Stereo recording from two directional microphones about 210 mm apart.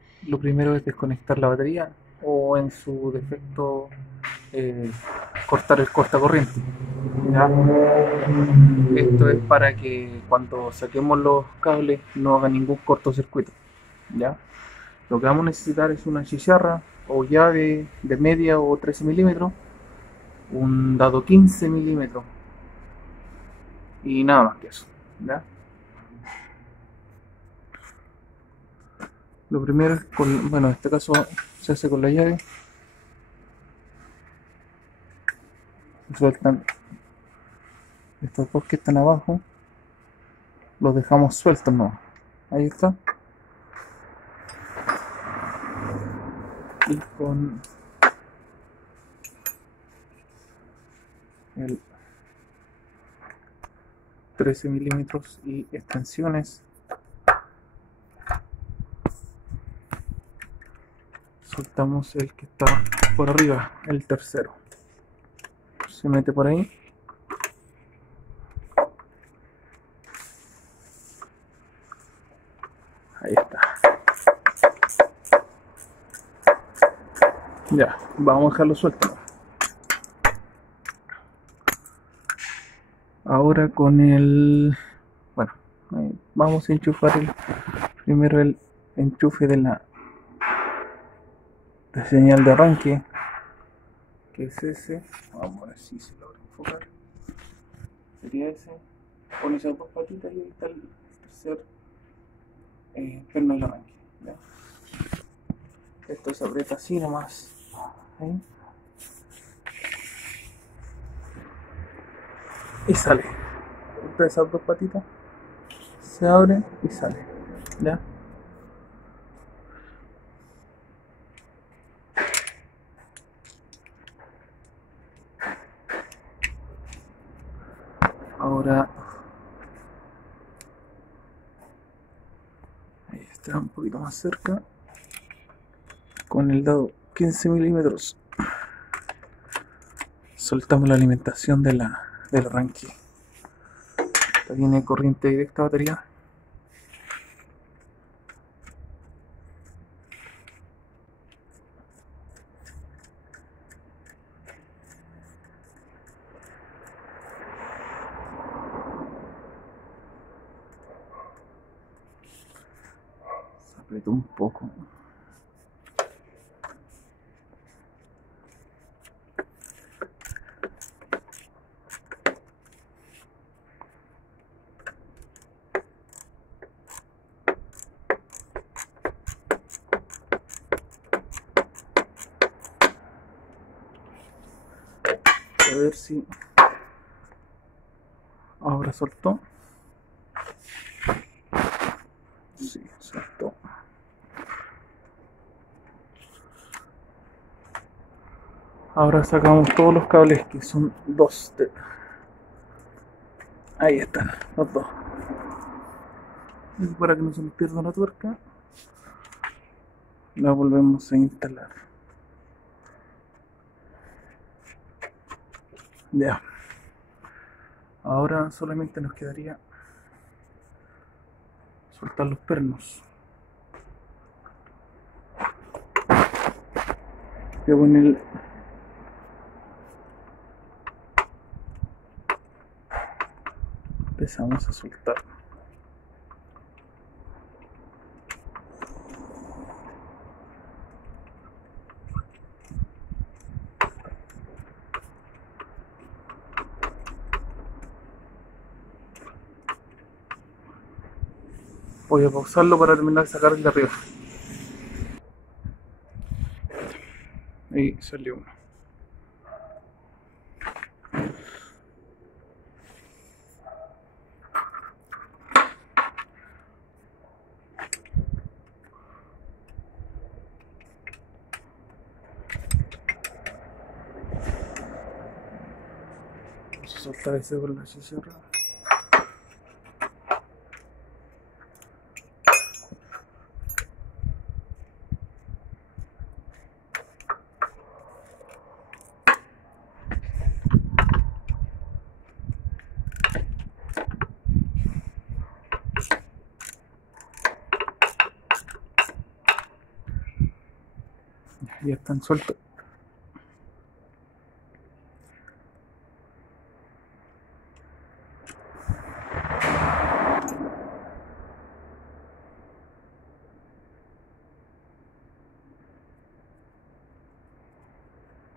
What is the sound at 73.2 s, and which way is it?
Speech, centre (ahead or behind).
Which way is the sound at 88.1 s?
Centre (ahead or behind).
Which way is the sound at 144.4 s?
Centre (ahead or behind).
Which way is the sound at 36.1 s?
35° left (ahead or behind).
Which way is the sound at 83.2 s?
5° right (ahead or behind).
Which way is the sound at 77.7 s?
Centre (ahead or behind).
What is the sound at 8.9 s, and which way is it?
Speech, centre (ahead or behind).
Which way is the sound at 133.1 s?
Centre (ahead or behind).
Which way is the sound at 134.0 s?
10° right (ahead or behind).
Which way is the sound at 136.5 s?
Centre (ahead or behind).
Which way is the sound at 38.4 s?
40° left (ahead or behind).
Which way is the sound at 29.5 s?
10° left (ahead or behind).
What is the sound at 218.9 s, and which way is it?
Speech, centre (ahead or behind).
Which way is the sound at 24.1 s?
5° left (ahead or behind).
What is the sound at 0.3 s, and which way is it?
Speech, 5° left (ahead or behind).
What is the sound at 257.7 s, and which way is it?
A man's voice, 5° right (ahead or behind).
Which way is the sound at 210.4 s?
Centre (ahead or behind).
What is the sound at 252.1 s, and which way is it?
A man's voice, 5° right (ahead or behind).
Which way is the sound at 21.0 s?
5° left (ahead or behind).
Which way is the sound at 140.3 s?
Centre (ahead or behind).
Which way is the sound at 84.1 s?
5° right (ahead or behind).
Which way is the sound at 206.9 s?
15° right (ahead or behind).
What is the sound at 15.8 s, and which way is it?
Speech, centre (ahead or behind).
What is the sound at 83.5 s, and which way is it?
Speech, 15° right (ahead or behind).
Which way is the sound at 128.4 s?
Centre (ahead or behind).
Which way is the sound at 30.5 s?
25° left (ahead or behind).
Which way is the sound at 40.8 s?
30° left (ahead or behind).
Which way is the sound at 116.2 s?
20° left (ahead or behind).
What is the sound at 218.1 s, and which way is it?
A man's voice, 10° right (ahead or behind).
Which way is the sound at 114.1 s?
15° left (ahead or behind).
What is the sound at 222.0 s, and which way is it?
A man's voice, 15° right (ahead or behind).